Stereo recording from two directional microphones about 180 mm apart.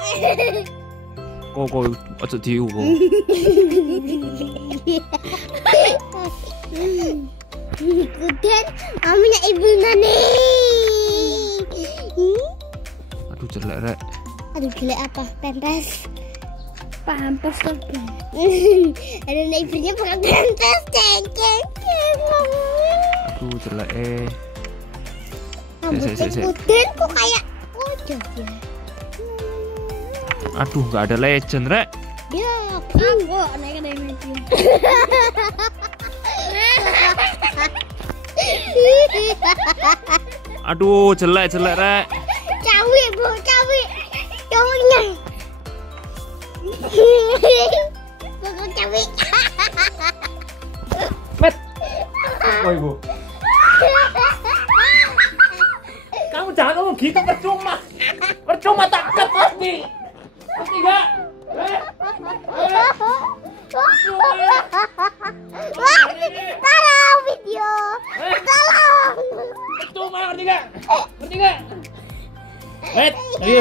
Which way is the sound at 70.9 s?
30° left (ahead or behind).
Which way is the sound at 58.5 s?
10° left (ahead or behind).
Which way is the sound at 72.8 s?
50° left (ahead or behind).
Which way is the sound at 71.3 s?
45° left (ahead or behind).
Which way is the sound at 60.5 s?
60° right (ahead or behind).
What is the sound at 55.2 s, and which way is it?
Laughter, 60° right (ahead or behind).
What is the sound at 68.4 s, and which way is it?
Music, 20° left (ahead or behind).